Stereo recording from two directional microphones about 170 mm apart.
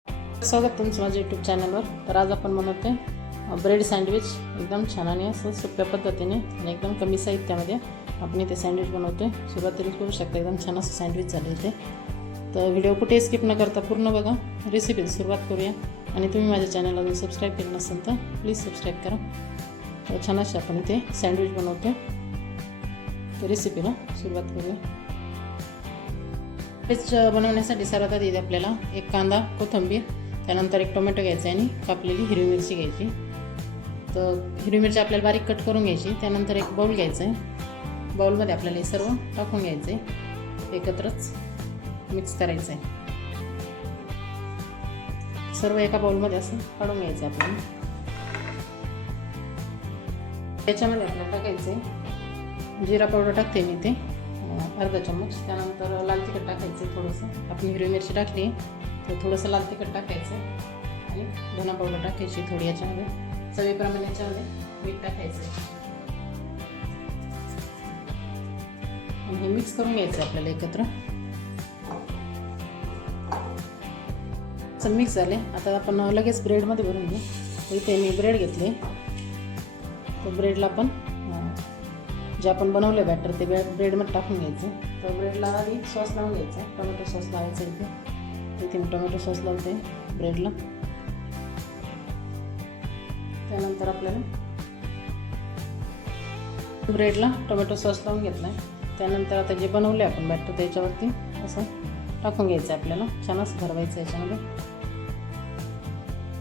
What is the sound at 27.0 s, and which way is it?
A woman's voice, 50° left (ahead or behind).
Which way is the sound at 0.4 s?
35° left (ahead or behind).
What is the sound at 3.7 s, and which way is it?
Speech, 25° left (ahead or behind).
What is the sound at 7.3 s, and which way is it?
Speech, 30° left (ahead or behind).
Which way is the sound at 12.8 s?
40° left (ahead or behind).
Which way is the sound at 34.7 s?
50° left (ahead or behind).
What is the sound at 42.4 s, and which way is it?
A woman's voice, 55° left (ahead or behind).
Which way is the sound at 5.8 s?
25° left (ahead or behind).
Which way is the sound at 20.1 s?
40° left (ahead or behind).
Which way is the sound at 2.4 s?
25° left (ahead or behind).